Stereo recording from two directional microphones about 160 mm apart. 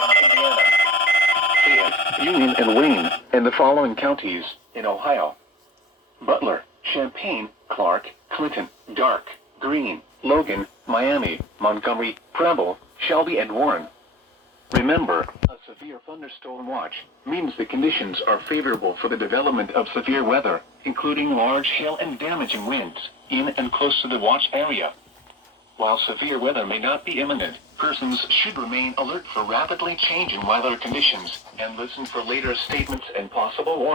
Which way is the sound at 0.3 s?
90° left.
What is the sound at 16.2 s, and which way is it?
Speech, 5° left (ahead or behind).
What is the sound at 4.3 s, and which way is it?
Speech, 20° right (ahead or behind).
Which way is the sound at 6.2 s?
20° right (ahead or behind).